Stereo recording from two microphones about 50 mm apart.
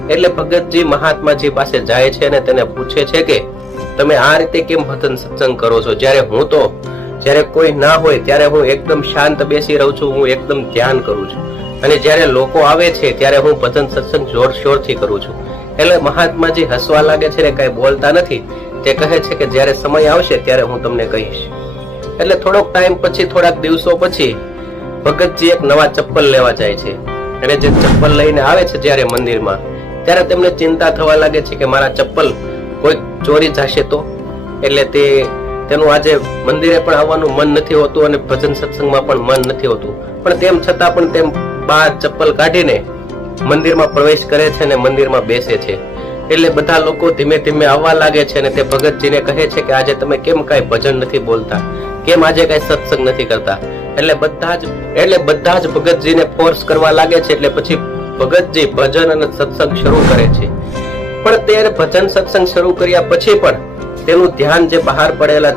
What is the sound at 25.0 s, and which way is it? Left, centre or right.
A man's voice, left.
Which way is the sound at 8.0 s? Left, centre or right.
Left.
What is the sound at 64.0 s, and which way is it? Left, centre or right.
Speech, left.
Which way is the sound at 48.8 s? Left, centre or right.
Left.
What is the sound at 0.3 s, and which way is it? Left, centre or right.
A man's voice, left.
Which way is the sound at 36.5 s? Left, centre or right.
Left.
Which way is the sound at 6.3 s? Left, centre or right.
Left.